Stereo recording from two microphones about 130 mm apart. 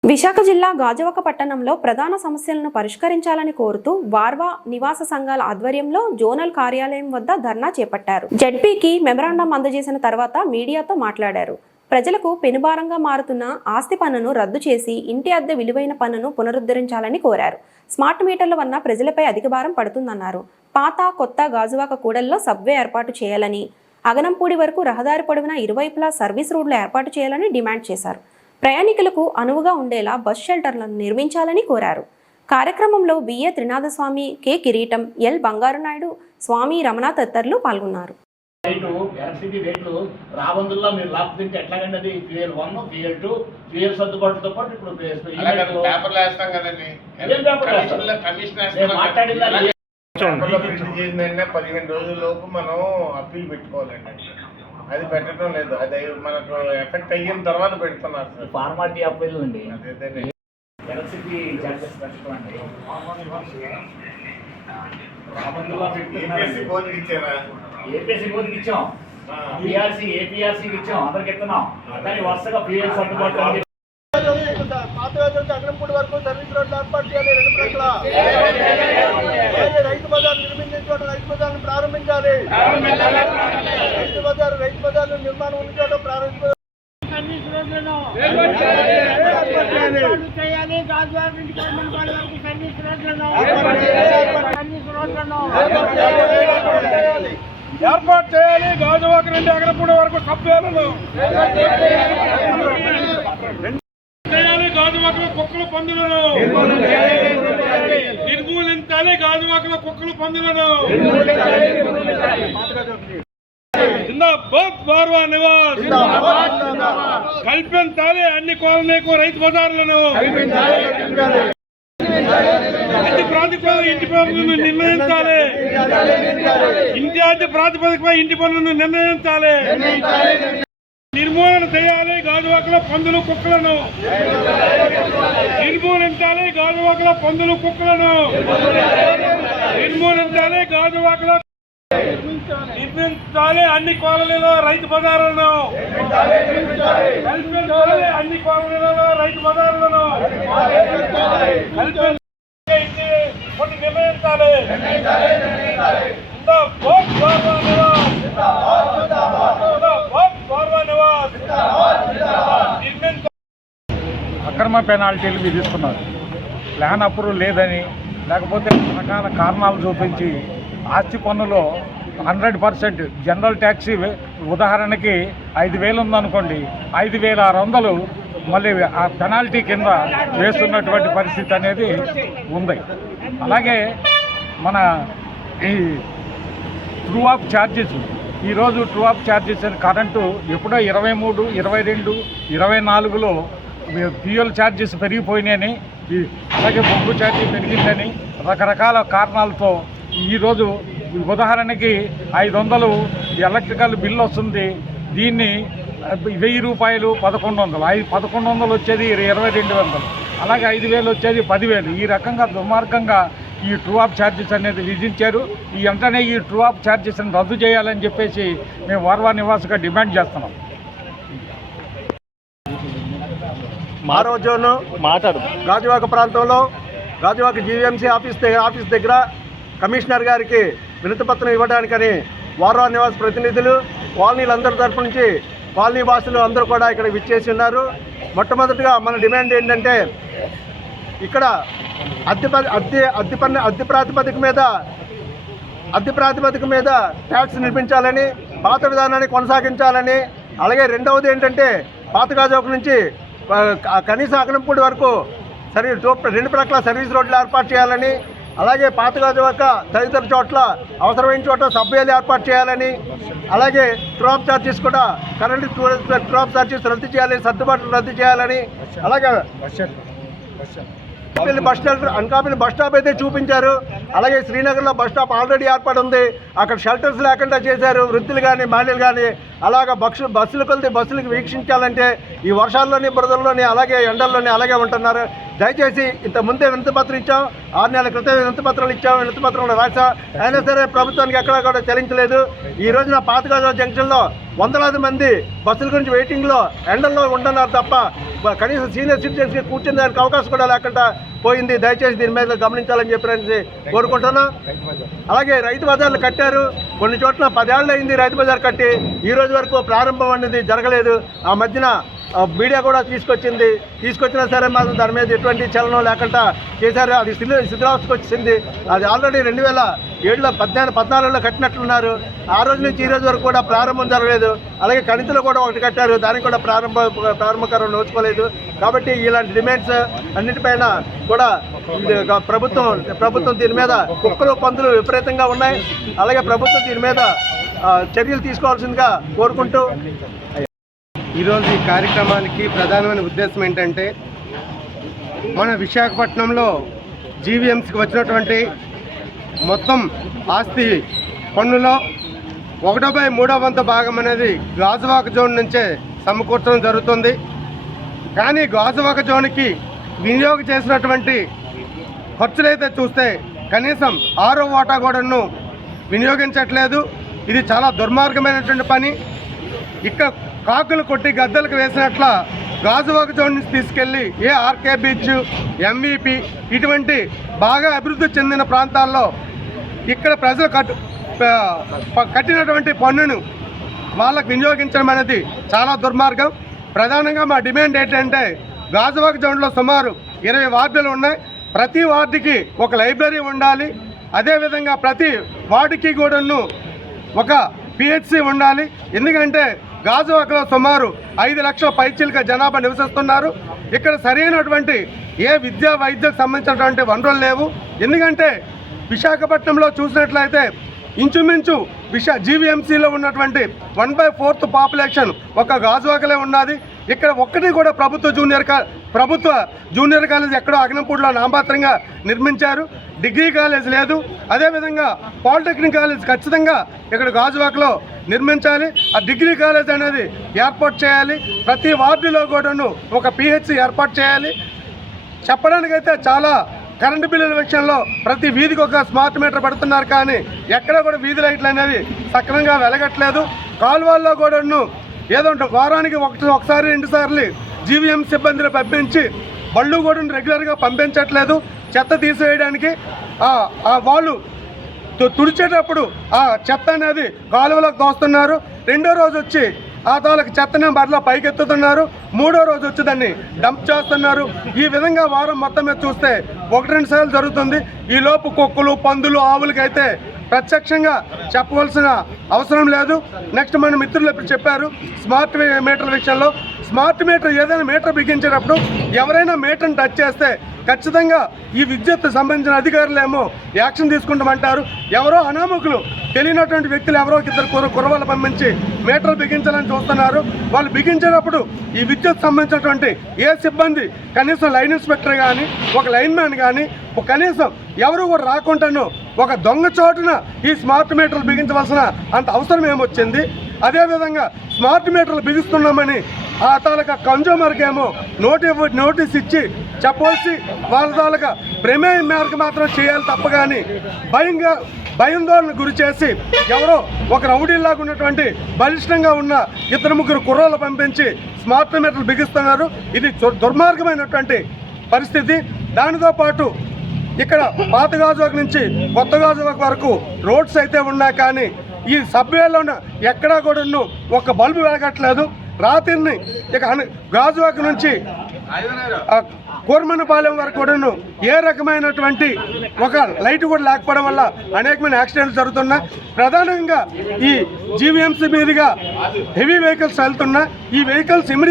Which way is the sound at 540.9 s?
15° right (ahead or behind).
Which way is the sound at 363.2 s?
15° left (ahead or behind).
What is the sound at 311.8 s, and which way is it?
A man's voice, 10° left (ahead or behind).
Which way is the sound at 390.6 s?
15° left (ahead or behind).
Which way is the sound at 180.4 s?
15° left (ahead or behind).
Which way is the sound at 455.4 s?
15° right (ahead or behind).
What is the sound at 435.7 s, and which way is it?
A man's voice, 15° right (ahead or behind).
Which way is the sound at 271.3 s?
5° left (ahead or behind).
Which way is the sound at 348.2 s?
5° right (ahead or behind).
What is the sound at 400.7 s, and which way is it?
A man's voice, 15° left (ahead or behind).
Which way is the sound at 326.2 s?
10° left (ahead or behind).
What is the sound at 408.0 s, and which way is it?
A man's voice, 15° right (ahead or behind).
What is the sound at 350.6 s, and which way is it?
A man's voice, 15° left (ahead or behind).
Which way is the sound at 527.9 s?
15° right (ahead or behind).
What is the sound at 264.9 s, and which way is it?
A man's voice, 10° left (ahead or behind).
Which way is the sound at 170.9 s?
20° left (ahead or behind).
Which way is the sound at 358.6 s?
15° left (ahead or behind).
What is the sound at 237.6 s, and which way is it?
Speech, 15° left (ahead or behind).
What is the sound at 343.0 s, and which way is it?
A man's voice, 10° left (ahead or behind).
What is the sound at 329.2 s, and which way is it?
A man's voice, 10° left (ahead or behind).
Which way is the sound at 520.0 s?
10° left (ahead or behind).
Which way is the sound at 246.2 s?
15° left (ahead or behind).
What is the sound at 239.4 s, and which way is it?
Speech, 10° right (ahead or behind).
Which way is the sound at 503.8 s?
15° right (ahead or behind).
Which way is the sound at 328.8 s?
15° right (ahead or behind).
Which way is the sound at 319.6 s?
10° right (ahead or behind).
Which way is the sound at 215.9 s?
10° left (ahead or behind).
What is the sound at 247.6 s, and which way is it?
A man's voice, 5° left (ahead or behind).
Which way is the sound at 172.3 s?
5° left (ahead or behind).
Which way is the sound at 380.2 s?
15° right (ahead or behind).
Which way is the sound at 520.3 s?
15° right (ahead or behind).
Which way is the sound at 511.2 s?
15° right (ahead or behind).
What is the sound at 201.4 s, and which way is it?
Speech, 10° left (ahead or behind).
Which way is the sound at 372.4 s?
15° left (ahead or behind).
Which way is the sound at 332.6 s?
15° right (ahead or behind).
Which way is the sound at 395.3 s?
15° left (ahead or behind).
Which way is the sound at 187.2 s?
15° left (ahead or behind).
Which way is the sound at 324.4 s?
15° right (ahead or behind).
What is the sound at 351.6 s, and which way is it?
Speech, 15° right (ahead or behind).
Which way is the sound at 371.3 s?
15° right (ahead or behind).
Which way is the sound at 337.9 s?
15° right (ahead or behind).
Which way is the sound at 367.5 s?
15° left (ahead or behind).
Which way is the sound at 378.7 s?
15° left (ahead or behind).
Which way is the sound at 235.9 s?
15° left (ahead or behind).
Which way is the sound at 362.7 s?
15° right (ahead or behind).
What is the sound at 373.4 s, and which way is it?
Speech, 15° left (ahead or behind).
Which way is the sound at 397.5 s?
15° right (ahead or behind).